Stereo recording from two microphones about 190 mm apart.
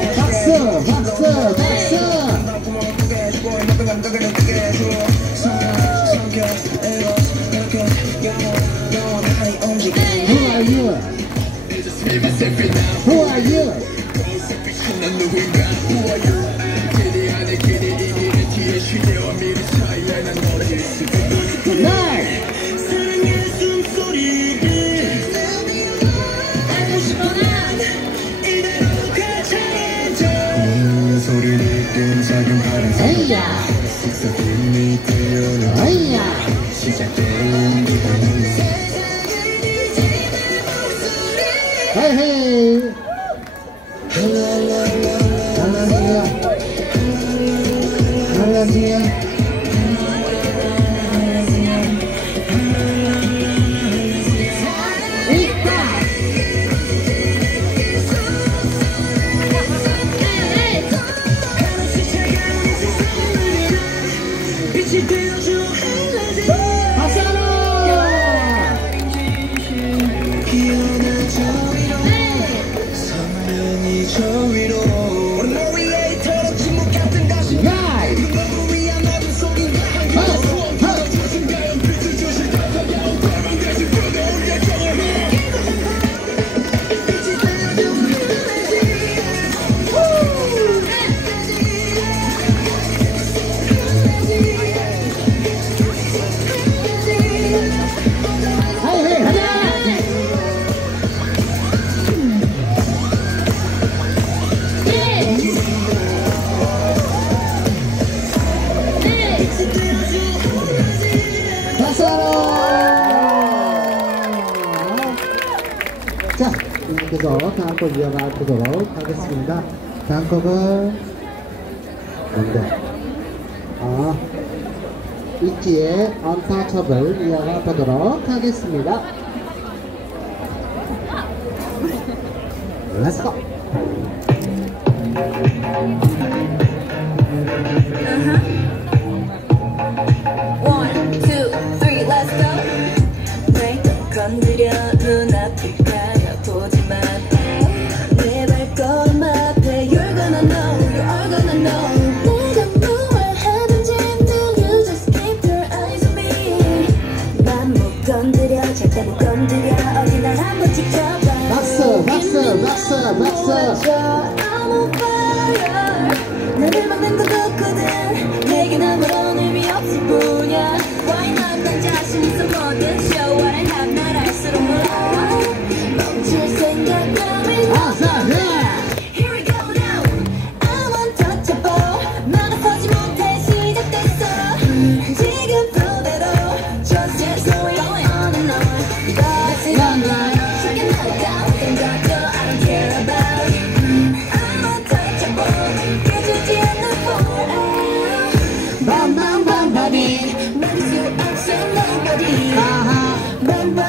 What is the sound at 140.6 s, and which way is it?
Music, 15° right (ahead or behind).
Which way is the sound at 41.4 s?
20° right (ahead or behind).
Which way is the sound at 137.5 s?
10° right (ahead or behind).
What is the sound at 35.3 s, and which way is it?
Music, 15° right (ahead or behind).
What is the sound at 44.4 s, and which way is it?
Music, 20° right (ahead or behind).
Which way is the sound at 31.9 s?
15° right (ahead or behind).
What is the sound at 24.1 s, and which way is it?
Music, 15° right (ahead or behind).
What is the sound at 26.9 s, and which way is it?
Music, 15° right (ahead or behind).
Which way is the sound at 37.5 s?
20° right (ahead or behind).